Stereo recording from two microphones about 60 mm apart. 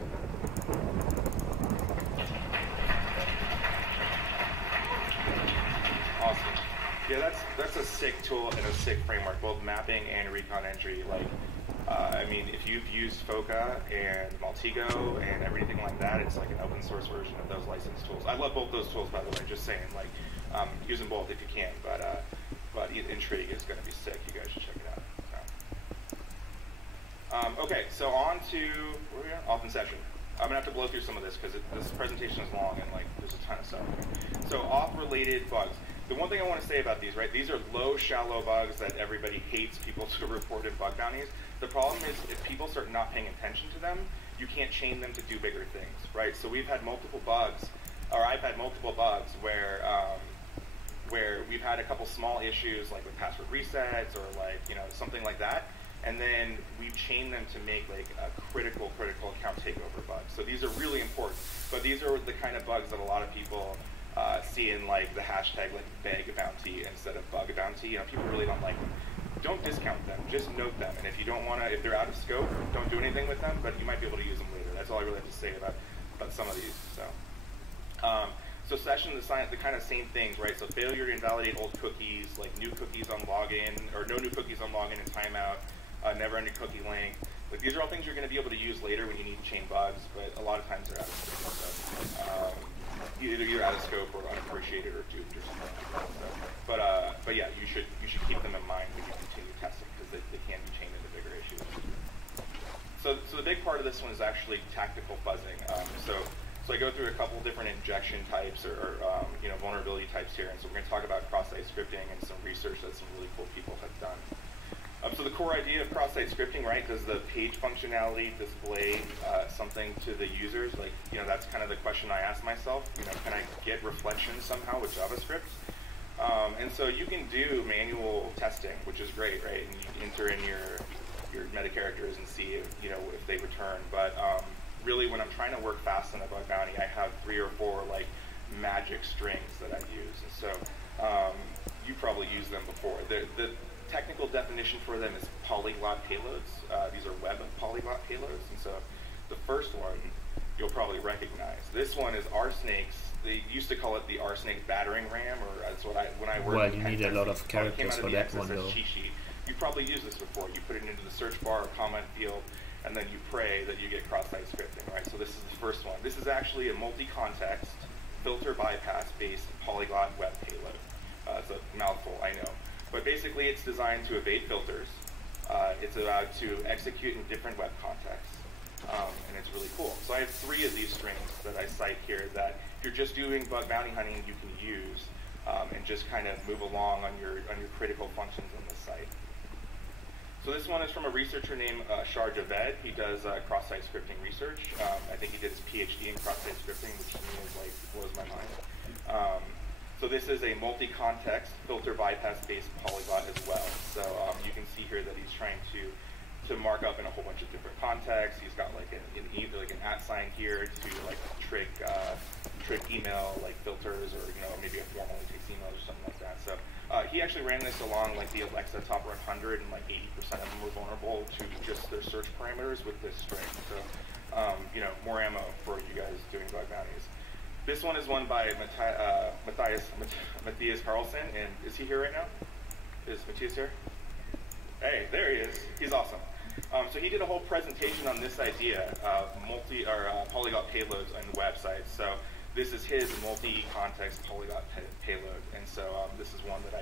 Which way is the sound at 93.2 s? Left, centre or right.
Right.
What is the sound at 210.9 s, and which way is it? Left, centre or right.
Speech, centre.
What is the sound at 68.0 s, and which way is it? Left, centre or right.
Speech, right.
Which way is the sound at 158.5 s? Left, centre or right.
Right.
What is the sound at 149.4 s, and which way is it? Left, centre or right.
Speech, right.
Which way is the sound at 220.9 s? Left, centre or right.
Right.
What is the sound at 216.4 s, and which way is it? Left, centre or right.
Speech, right.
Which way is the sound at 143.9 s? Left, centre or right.
Right.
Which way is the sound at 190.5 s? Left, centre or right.
Right.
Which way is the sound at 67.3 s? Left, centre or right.
Right.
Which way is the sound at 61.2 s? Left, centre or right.
Right.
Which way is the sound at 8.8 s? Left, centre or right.
Right.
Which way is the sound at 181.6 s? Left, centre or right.
Right.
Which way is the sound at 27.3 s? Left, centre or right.
Right.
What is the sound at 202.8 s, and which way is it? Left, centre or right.
Speech, centre.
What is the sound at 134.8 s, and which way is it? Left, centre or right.
Speech, right.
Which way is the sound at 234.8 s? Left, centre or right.
Right.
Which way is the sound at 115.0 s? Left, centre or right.
Right.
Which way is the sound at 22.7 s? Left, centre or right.
Right.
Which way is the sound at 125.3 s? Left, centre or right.
Right.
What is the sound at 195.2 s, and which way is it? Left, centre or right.
Speech, right.